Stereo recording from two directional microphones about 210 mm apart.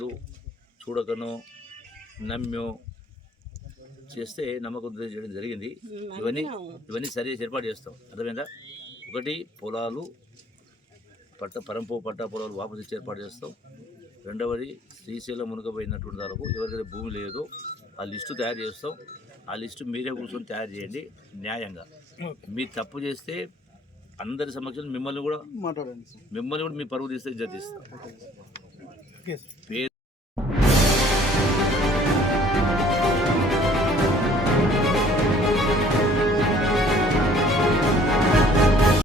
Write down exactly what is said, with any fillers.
చూడకనో నమ్మో చేస్తే నమ్మకం చేయడం జరిగింది. ఇవన్నీ ఇవన్నీ సరి ఏర్పాటు చేస్తాం. అర్థమైందా? ఒకటి పొలాలు పట్ట పరంపు పట్ట పొలాలు వాపసు ఇచ్చి ఏర్పాటు చేస్తాం. రెండవది శ్రీశైలం మునకపోయినటువంటి వరకు ఎవరికైతే భూమి లేదో ఆ లిస్టు తయారు చేస్తాం. ఆ లిస్టు మీరే కూర్చొని తయారు చేయండి న్యాయంగా. మీరు తప్పు చేస్తే అందరి సమక్షంలో మిమ్మల్ని కూడా మిమ్మల్ని కూడా మీ పరువు తీస్తే ఇజ్జత్ ఇస్తాం.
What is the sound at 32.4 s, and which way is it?
Music, centre (ahead or behind).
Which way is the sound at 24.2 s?
25° left (ahead or behind).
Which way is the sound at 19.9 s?
30° left (ahead or behind).